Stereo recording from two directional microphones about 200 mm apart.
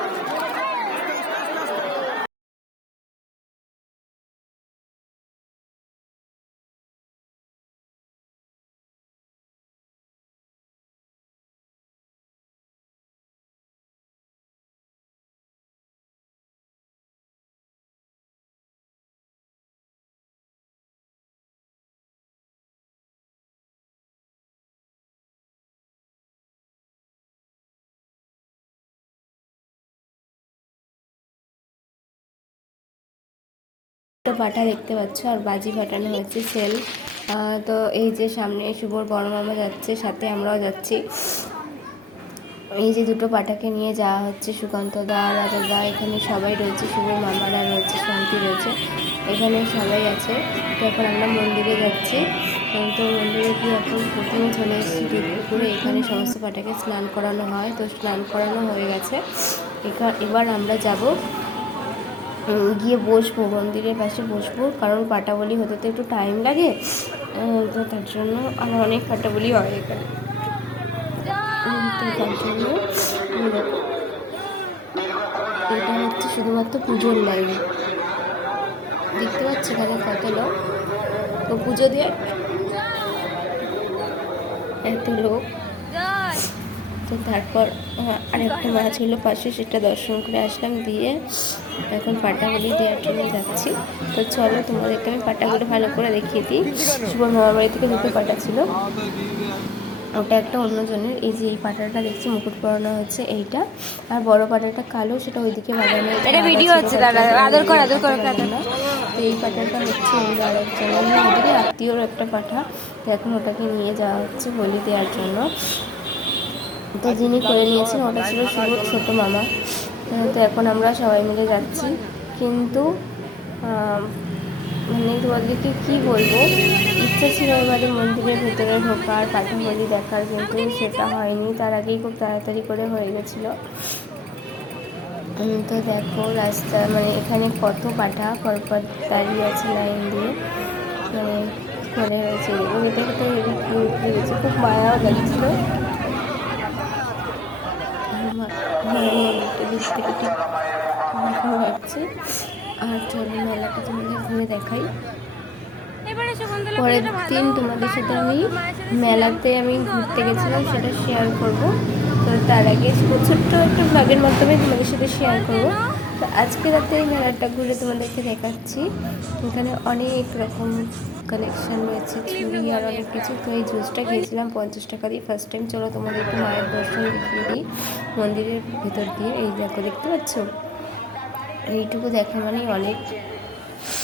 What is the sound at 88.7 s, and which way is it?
A woman's voice, 40° left (ahead or behind).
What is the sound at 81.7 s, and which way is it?
A woman's voice, 20° left (ahead or behind).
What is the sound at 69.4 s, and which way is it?
A woman's voice, 30° left (ahead or behind).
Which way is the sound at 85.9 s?
Centre (ahead or behind).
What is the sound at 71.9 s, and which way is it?
Speech, centre (ahead or behind).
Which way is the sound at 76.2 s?
20° left (ahead or behind).